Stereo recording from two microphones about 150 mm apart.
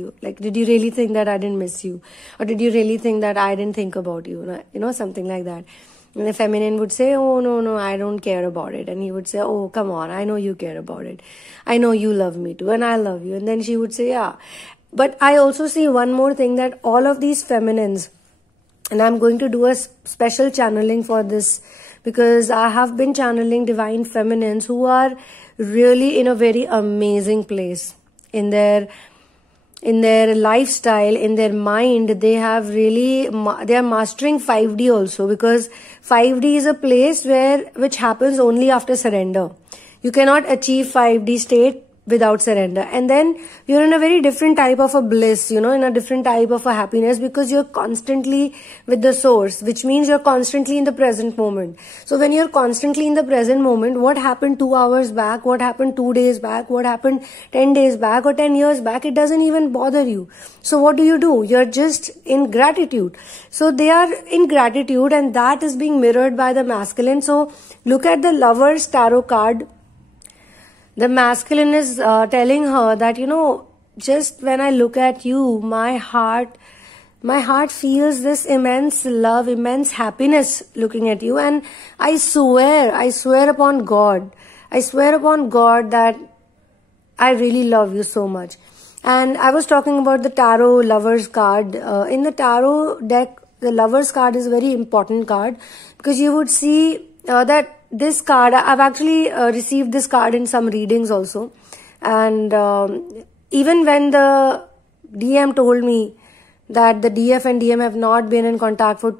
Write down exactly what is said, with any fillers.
Like, did you really think that I didn't miss you? Or did you really think that I didn't think about you? You know, something like that. And the feminine would say, oh, no, no, I don't care about it. And he would say, oh, come on, I know you care about it. I know you love me too, and I love you. And then she would say, yeah. But I also see one more thing, that all of these feminines, and I'm going to do a special channeling for this, because I have been channeling divine feminines who are really in a very amazing place in their in their lifestyle, in their mind. They have really, they are mastering five D also, because five D is a place where, which happens only after surrender. You cannot achieve five D state without surrender. And then you're in a very different type of a bliss, you know, in a different type of a happiness, because you're constantly with the source, which means you're constantly in the present moment. So when you're constantly in the present moment, what happened two hours back, what happened two days back, what happened ten days back or ten years back, it doesn't even bother you. So what do you do? You're just in gratitude. So they are in gratitude, and that is being mirrored by the masculine. So look at the Lover's tarot card. The masculine is uh, telling her that, you know, just when I look at you, my heart, my heart feels this immense love, immense happiness looking at you. And I swear, I swear upon God, I swear upon God that I really love you so much. And I was talking about the tarot Lover's card. Uh, in the tarot deck, the Lover's card is a very important card, because you would see uh, that this card, I've actually uh, received this card in some readings also. And um, even when the D M told me that the D F and D M have not been in contact for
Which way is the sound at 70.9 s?
10° left (ahead or behind).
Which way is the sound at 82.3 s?
35° left (ahead or behind).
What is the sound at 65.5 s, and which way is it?
A woman's voice, centre (ahead or behind).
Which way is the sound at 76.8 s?
20° left (ahead or behind).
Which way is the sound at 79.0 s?
Centre (ahead or behind).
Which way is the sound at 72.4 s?
Centre (ahead or behind).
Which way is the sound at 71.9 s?
15° right (ahead or behind).